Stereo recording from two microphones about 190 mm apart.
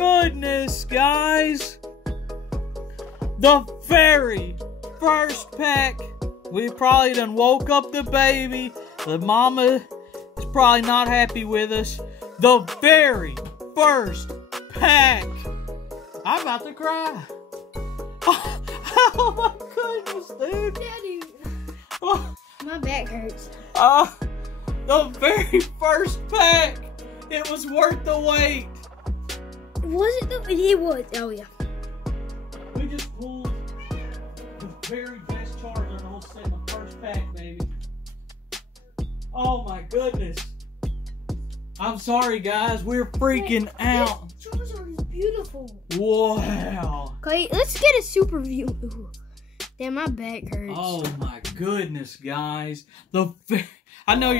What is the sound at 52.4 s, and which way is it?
Speech, 20° left (ahead or behind).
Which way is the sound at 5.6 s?
15° left (ahead or behind).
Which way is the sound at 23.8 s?
15° left (ahead or behind).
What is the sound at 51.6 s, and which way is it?
Speech, 20° right (ahead or behind).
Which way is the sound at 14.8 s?
25° left (ahead or behind).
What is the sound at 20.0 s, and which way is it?
Music, centre (ahead or behind).